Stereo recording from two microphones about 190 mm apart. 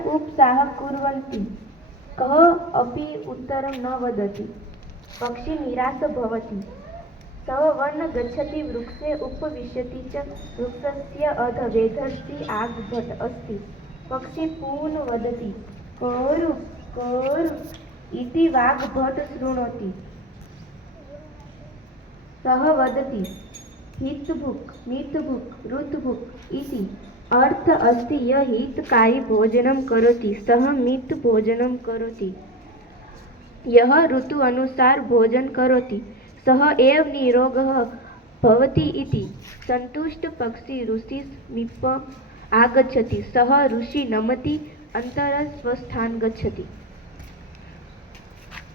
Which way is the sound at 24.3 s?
55° left (ahead or behind).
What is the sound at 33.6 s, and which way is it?
A woman's voice, 55° left (ahead or behind).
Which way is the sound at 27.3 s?
60° left (ahead or behind).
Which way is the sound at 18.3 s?
45° left (ahead or behind).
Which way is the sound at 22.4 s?
55° left (ahead or behind).